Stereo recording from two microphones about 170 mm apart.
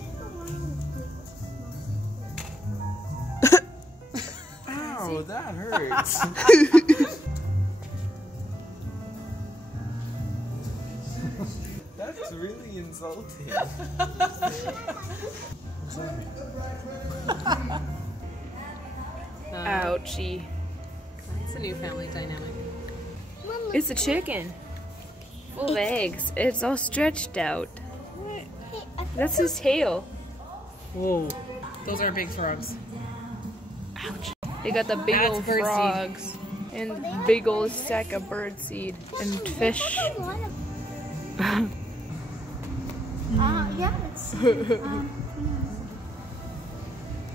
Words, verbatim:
Ow, that hurts. That's really insulting. Ouchie. It's a new family dynamic. It's a chicken. Full of eggs. It's all stretched out. What? That's his tail. Whoa. Those are big frogs. Ouch. They got the big That's old frogs. Seed. And big old sack of bird seed. And fish. Uh, yeah, it's, um,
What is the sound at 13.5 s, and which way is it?
Speech, 10° right (ahead or behind).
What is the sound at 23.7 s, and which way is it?
A woman's voice, 5° left (ahead or behind).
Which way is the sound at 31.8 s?
55° left (ahead or behind).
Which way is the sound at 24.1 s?
10° right (ahead or behind).